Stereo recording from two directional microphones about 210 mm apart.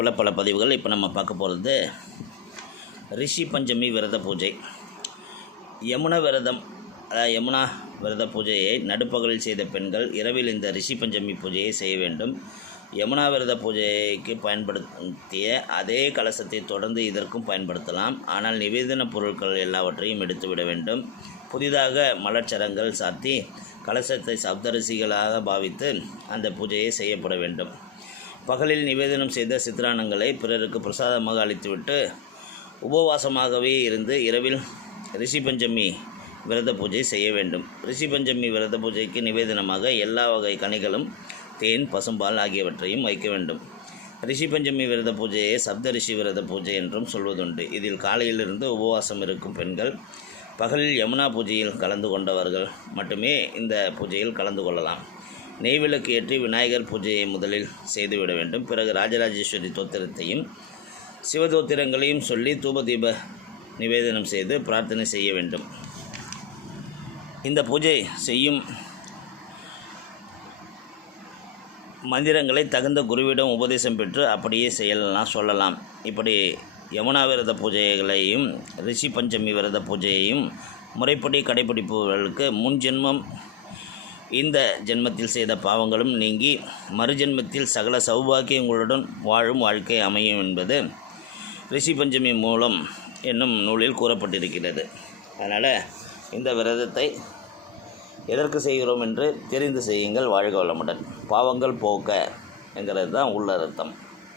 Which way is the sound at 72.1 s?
55° left (ahead or behind).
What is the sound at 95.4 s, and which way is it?
Speech, 40° left (ahead or behind).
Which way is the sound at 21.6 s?
50° left (ahead or behind).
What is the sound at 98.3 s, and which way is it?
Speech, 25° left (ahead or behind).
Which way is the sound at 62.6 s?
50° left (ahead or behind).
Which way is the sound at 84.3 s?
55° left (ahead or behind).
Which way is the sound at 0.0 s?
55° left (ahead or behind).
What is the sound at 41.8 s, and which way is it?
Speech, 50° left (ahead or behind).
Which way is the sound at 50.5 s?
50° left (ahead or behind).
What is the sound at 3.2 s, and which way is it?
Speech, 50° left (ahead or behind).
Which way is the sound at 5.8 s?
50° left (ahead or behind).